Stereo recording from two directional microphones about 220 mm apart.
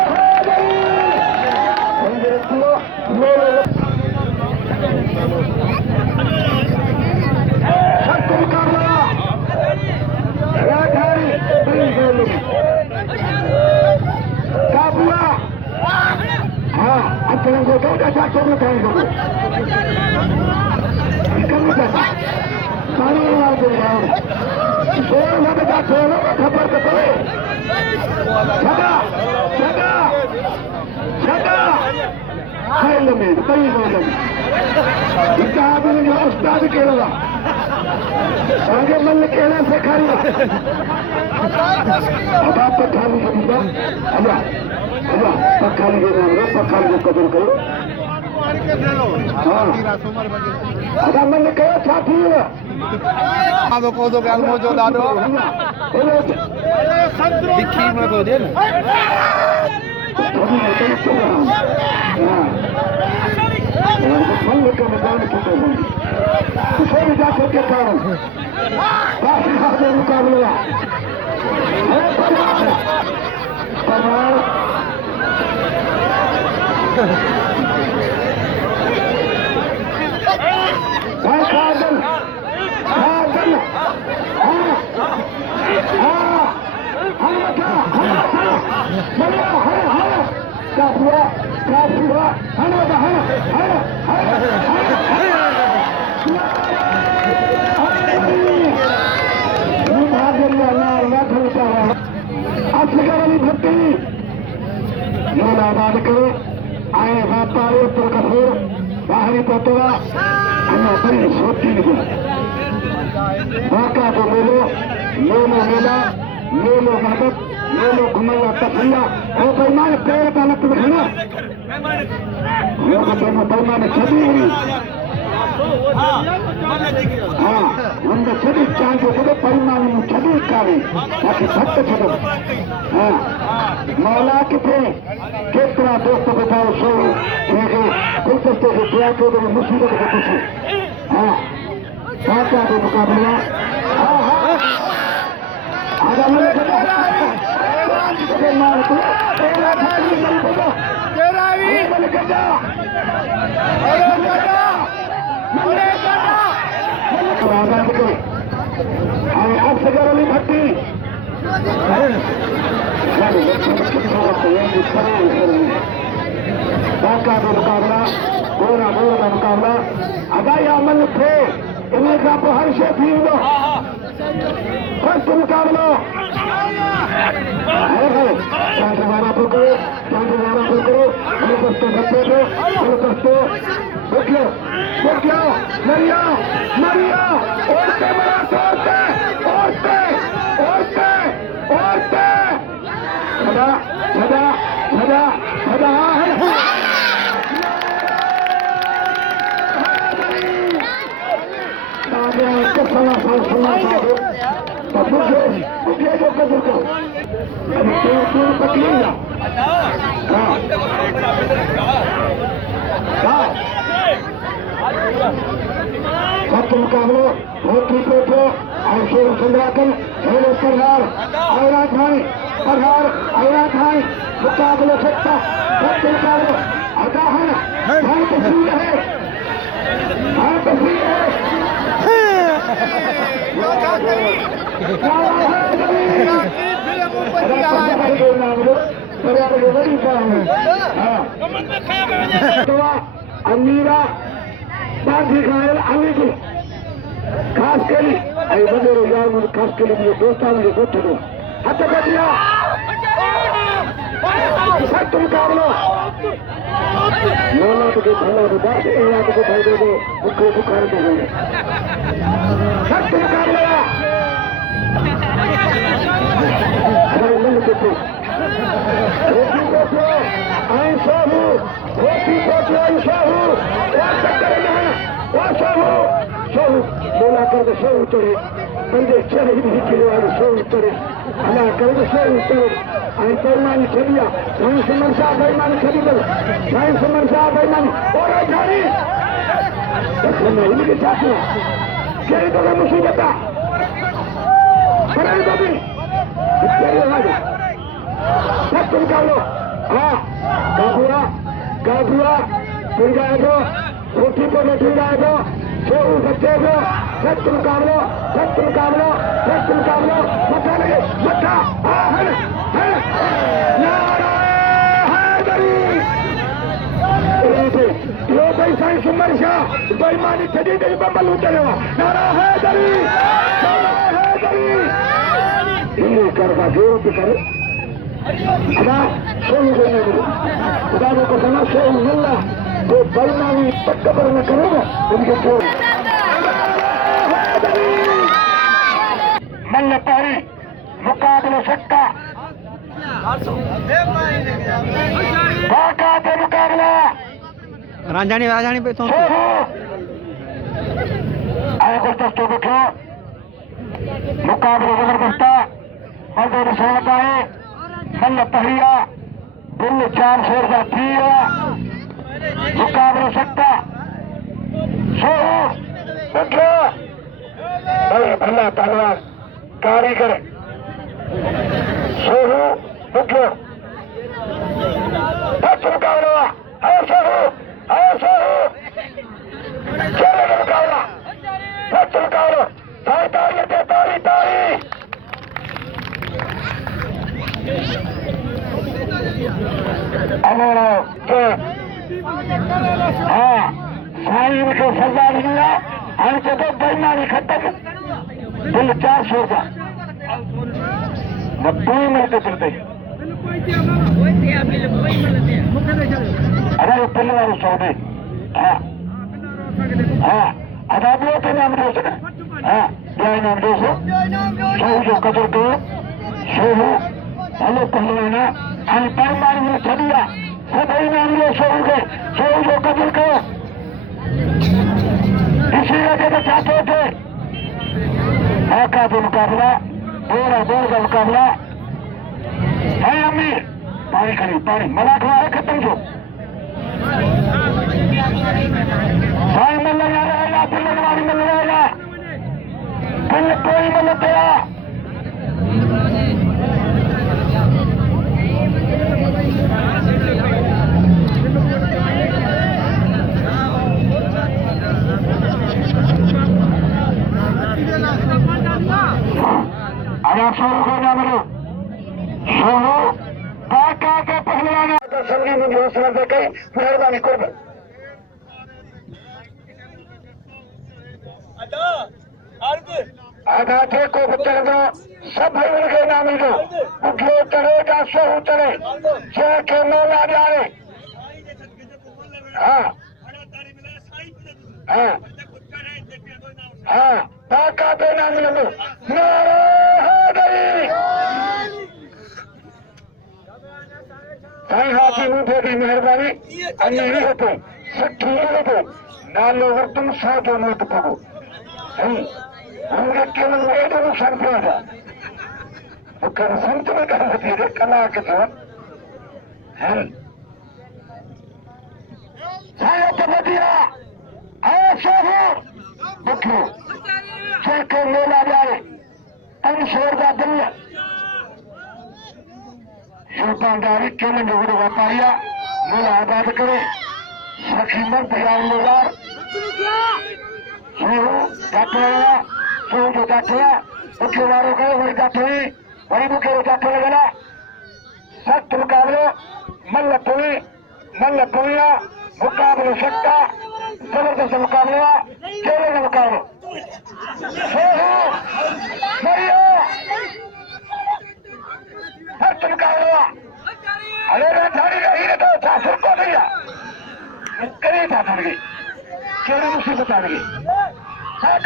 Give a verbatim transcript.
उस्ताद केला आगे मन केला से खाएगा अब आप पठानी समझा अबा अबा पठानी के नाम रो पठानी को कदर करो हाँ अबा मन कहो साथी है आप को तो गाल में जो डालो दिखी में तो दे ना के मैदान की किसी भी जाकर के कारण बाकी हाथ मुकाबला काफिया काफिया हना हना हना असली भक्ति आबाद करे आए व्यापारी उत्तर कपूर बाहरी पोतवा बड़ी सोची मौका को मेलो मेलो मेला मेलो मदद मेलो घुमैया तफैया वो बेईमान पेड़ पालक रखना वो बेईमान छवि हुई हाँ उनका छवि चाहिए तो बेईमान छवि काली ताकि भक्त छो हाँ मौला किथे केतरा दोस्त बताओ सो गुलदस्ते के दिया को मुसीबत के कुछ हाँ साचा के मुकाबला हाँ हाँ आजा मैंने मार तो तेरा भाई नहीं तेरा भी बल गजा अरे गजा मल्ले गजा आजा के अरे असगर अली भट्टी बाका का मुकाबला गोरा गोरा का मुकाबला अदाई अमल थे इन्हें का हर शे थी लो फर्स्ट मुकाबला क्या दोबारा पकड़ो क्या दोबारा पकड़ो हमें बस्ते बच्चे को हमें बस्ते देख लो देख लो मरिया मरिया औरते मरा औरते औरते औरते औरते सदा सदा सदा सदा सला साल सुना तो मुझे मुझे जो कदर को अभी तो तो पकड़ेगा हाँ हाँ सब मुकाबले बहुत ही पेटो ऐसे चंद्राकन हेलो सरदार आयरा भाई सरदार आयरा भाई मुकाबले सकता सब मुकाबले आता है भाई तस्वीर है भाई तस्वीर है अमीरा बाधी घायल अली जी खास करी आई बंदे यार मुझे खास करी मुझे दोस्तान मुझे गोठ दो हट कर दिया सख्त मुकाबला मोला तो के भला तो बात ए याद को भाई दे दो भूखे भूखे दे दो सख्त मुकाबला अरे मन के तो रोटी को तो आई साहू रोटी को तो आई साहू और चक्कर में वो साहू साहू मोला कर दे साहू चढ़े बंदे चढ़े ही किलो वाले साहू चढ़े अल्लाह कर दे साहू चढ़े आई बेईमानी छबिया भाई सुमन साहब बेईमानी छबी बोल भाई सुमन साहब बेईमानी और झाड़ी देखो नहीं के साथ केरी तो मुसीबत है करे तो भी केरी हो गया Satu kali. Ah, kedua, kedua, tidak ada. Putih pun tidak ada. Jauh kecil. Satu kali, satu kali, satu kali. Mata ni, mata. Ah, hei, hei. Nara, hadari. Ini, yo bayi Sumarsha, bayi mani tadi dari bambal utara. Nara, hadari. Nara, hadari. Ini kerja jauh tu kerja. Ada solu guna dulu. Sudah ada kesana solu guna. Tu bayi mani pekak berana kerana. Ini kau. Mallapari, mukabala sakka. Baka de mukabala. Ranjani, Ranjani pe to. Ayo kertas tu bekho. Mukabala जबरदस्त. मजदूर सोलता है. मल्लपहरिया. दिल चार शेर जाती है. मुकाबला सकता. सो. bekho. अरे भला पहलवान. कारीगर सोहू मुख्य बच्च मुकाबला है सोहू है सोहू चले का मुकाबला बच्च मुकाबला तारी तारी ते तारी तारी अमरो के हाँ साई के सरदार मिला हर जगह बेईमानी खत्म दिल चार सौ का नब्बे मिनट चलते अरे पहले वाले सौदे हाँ हाँ अदाबियों के नाम दे सके हाँ क्या नाम दे सो सो जो कदर दो सो हो हेलो पहले ना हम परमाणु में चलिया सभी नाम दे सो हो गए सो जो कदर को इसी वजह से चाहते थे आका मुकाबला बोरा बोर का मुकाबला है अम्मी पानी खड़ी पानी मला खड़ा है खत्म जो भाई मल्ला ना रहेगा दिल लगवानी मल्ला रहेगा दिल कोई मल्ला तेरा अगर सोलू को ना मिलो सोलू काका के पहलवान तो संगी में हौसला देके मेहरबानी कर आधा आधा थे को बच्चा दो सब भाई मिल के ना मिलो उठो चढ़ेगा सोलू चढ़े जय के मौला जाए हाँ हाँ हाँ काका पे ना मिलो नारे साईं हाथी मुंह फेंकी मेहरबानी अन्य होते सच्ची होते नालो वर्तन साधो मत करो सही हमने केवल मेरे को संपा था वो कर संत में कर रहे थे कला के साथ हैं साया तबदिया ऐसे हो देखो चेके मेला जाए अन शेर का दिल सुल्तानदारी के में लोग व्यापारिया मेला आबाद करे सखीमर तैयार लोगार सो जाटवा सो जो जाटवा मुख्य वारों का वही जाटवी वही मुख्य जाटवा लगना सख्त मुकाबले मल्लपुरी मल्लपुरिया मुकाबले सकता जबरदस्त मुकाबला चेले का मुकाबला हर मुकाबला अरे राजधानी रही है तो सासुर को भैया करीब आ गई केवल मुसीबत आ गई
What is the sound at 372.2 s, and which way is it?
Speech, 50° left (ahead or behind).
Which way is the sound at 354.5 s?
50° left (ahead or behind).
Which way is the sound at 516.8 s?
40° right (ahead or behind).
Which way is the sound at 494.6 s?
45° right (ahead or behind).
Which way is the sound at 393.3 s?
40° left (ahead or behind).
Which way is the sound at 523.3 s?
45° right (ahead or behind).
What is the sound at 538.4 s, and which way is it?
A man's voice, 45° right (ahead or behind).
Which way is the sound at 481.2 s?
45° right (ahead or behind).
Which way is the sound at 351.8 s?
50° left (ahead or behind).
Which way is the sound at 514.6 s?
45° right (ahead or behind).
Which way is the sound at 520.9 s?
30° left (ahead or behind).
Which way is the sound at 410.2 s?
45° left (ahead or behind).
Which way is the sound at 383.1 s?
50° left (ahead or behind).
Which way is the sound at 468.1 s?
45° right (ahead or behind).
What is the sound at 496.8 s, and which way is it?
A man's voice, 45° right (ahead or behind).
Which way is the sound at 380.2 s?
50° left (ahead or behind).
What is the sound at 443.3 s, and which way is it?
Speech, 45° left (ahead or behind).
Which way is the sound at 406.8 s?
45° left (ahead or behind).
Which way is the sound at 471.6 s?
5° right (ahead or behind).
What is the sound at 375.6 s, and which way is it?
Fowl, 50° left (ahead or behind).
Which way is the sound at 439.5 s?
45° left (ahead or behind).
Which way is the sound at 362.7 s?
50° left (ahead or behind).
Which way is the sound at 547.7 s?
45° right (ahead or behind).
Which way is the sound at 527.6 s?
45° right (ahead or behind).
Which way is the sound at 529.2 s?
Centre (ahead or behind).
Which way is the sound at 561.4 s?
45° right (ahead or behind).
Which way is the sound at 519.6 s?
45° right (ahead or behind).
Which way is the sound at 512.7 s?
45° right (ahead or behind).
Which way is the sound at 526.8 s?
Centre (ahead or behind).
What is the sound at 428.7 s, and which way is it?
Speech, 45° left (ahead or behind).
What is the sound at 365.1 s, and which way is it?
Speech, 50° left (ahead or behind).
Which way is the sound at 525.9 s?
45° right (ahead or behind).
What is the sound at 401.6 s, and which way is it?
Speech, 45° left (ahead or behind).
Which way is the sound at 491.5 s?
35° right (ahead or behind).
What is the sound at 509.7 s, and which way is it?
A man's voice, 45° right (ahead or behind).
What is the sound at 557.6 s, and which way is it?
A man's voice, 50° right (ahead or behind).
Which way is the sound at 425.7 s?
45° left (ahead or behind).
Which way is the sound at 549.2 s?
45° right (ahead or behind).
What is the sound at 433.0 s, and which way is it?
Speech, 45° left (ahead or behind).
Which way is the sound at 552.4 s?
45° right (ahead or behind).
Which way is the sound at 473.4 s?
45° right (ahead or behind).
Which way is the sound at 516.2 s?
45° right (ahead or behind).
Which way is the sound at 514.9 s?
45° right (ahead or behind).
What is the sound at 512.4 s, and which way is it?
Vehicle, 20° right (ahead or behind).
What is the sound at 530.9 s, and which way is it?
A man's voice, 45° right (ahead or behind).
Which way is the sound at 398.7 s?
45° left (ahead or behind).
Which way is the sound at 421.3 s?
45° left (ahead or behind).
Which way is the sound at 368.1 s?
50° left (ahead or behind).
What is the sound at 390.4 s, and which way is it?
Sheep, 50° left (ahead or behind).